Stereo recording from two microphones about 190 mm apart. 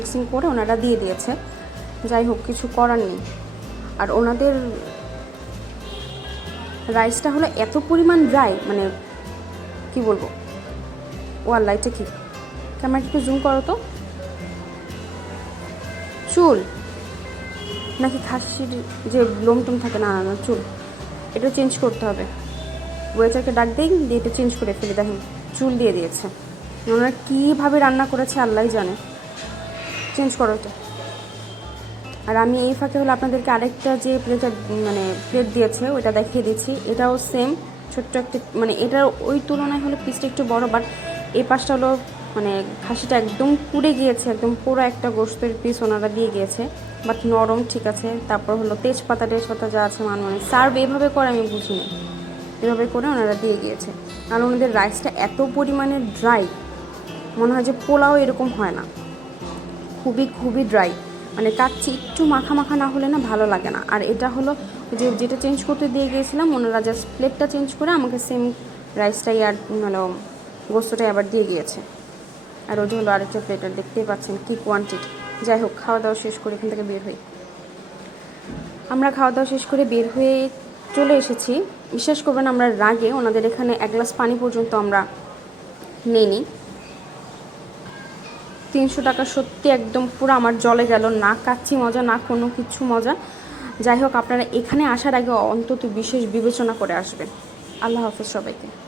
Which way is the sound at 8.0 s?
10° left (ahead or behind).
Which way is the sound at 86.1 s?
15° right (ahead or behind).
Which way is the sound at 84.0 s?
10° left (ahead or behind).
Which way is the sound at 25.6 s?
10° right (ahead or behind).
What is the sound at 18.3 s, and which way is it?
A woman's voice, 10° right (ahead or behind).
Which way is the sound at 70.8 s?
15° right (ahead or behind).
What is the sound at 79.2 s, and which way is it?
Speech, 10° right (ahead or behind).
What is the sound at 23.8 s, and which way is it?
A woman's voice, 10° right (ahead or behind).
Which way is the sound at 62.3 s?
5° left (ahead or behind).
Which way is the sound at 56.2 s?
Centre (ahead or behind).